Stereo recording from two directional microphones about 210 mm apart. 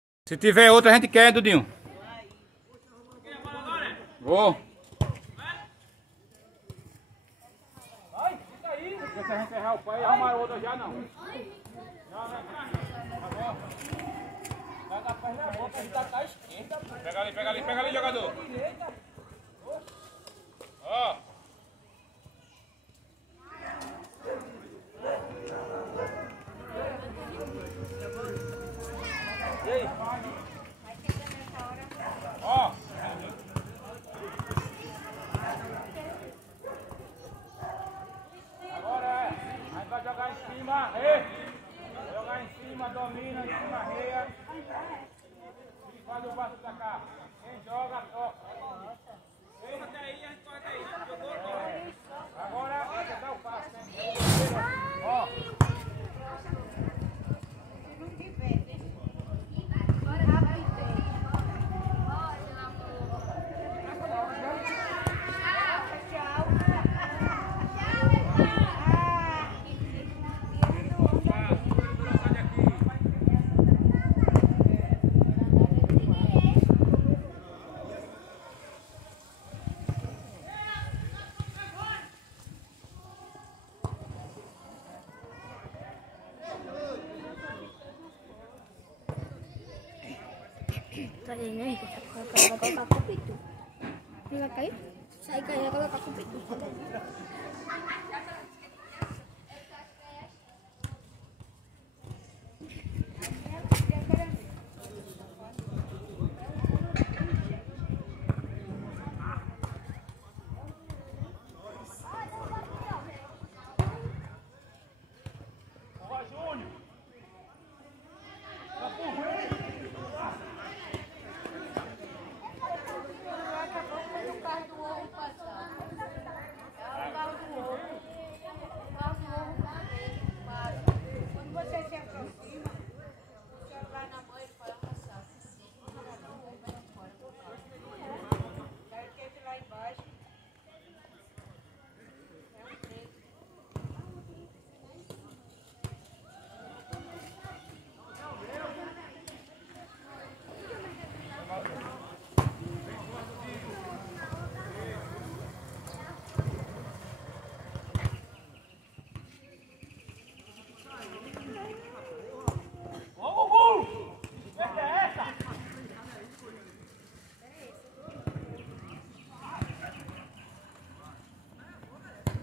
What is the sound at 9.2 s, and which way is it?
A man's voice, 15° right (ahead or behind).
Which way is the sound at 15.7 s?
25° right (ahead or behind).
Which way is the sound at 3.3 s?
Centre (ahead or behind).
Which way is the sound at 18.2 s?
25° right (ahead or behind).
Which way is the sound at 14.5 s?
25° left (ahead or behind).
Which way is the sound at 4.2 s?
15° right (ahead or behind).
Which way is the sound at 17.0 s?
Centre (ahead or behind).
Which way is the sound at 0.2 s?
Centre (ahead or behind).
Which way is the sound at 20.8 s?
Centre (ahead or behind).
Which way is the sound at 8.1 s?
25° right (ahead or behind).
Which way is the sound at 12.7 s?
5° left (ahead or behind).